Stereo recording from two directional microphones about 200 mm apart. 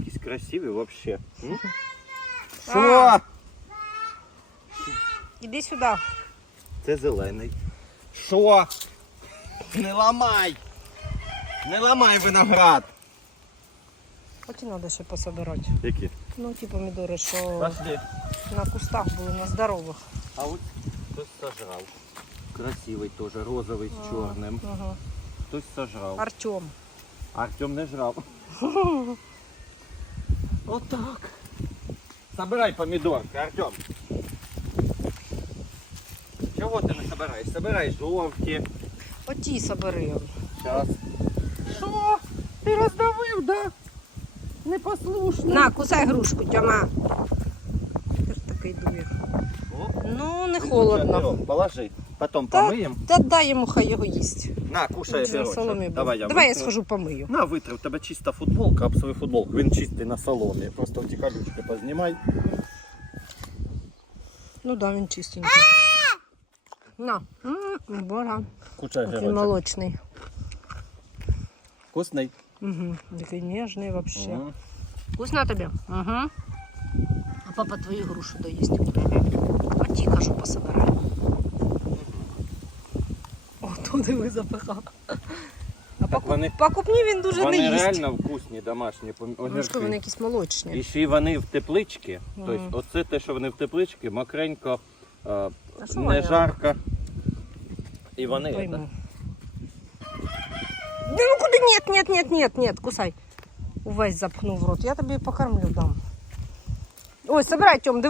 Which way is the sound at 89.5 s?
15° left (ahead or behind).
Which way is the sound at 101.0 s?
5° left (ahead or behind).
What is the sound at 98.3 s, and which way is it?
Speech, 25° right (ahead or behind).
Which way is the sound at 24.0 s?
15° left (ahead or behind).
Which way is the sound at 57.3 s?
Centre (ahead or behind).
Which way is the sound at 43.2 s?
Centre (ahead or behind).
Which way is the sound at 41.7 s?
Centre (ahead or behind).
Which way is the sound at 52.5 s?
15° left (ahead or behind).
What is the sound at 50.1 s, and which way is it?
Speech, 20° left (ahead or behind).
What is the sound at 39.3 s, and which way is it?
Speech, 15° left (ahead or behind).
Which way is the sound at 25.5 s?
5° left (ahead or behind).